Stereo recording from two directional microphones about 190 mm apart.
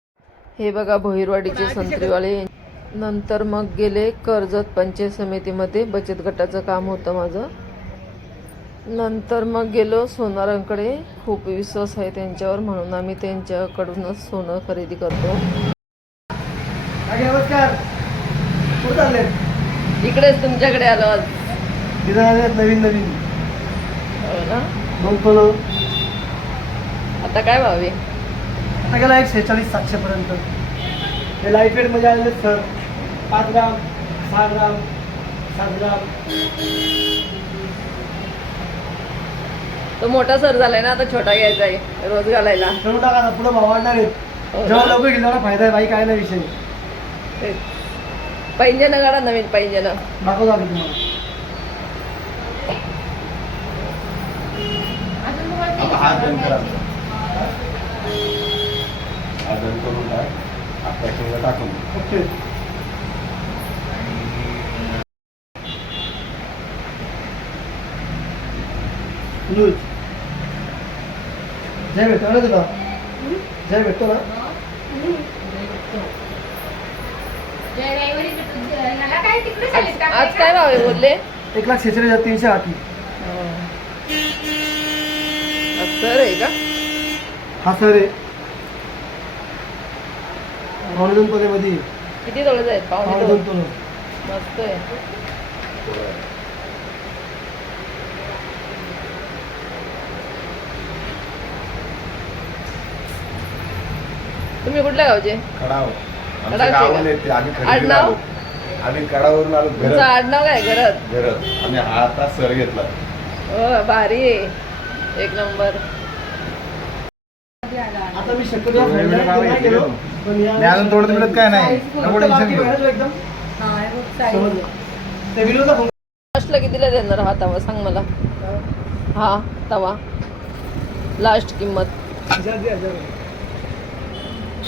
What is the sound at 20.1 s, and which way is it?
A woman's voice, centre (ahead or behind).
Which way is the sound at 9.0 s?
Centre (ahead or behind).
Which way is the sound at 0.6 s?
Centre (ahead or behind).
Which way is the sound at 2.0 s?
Centre (ahead or behind).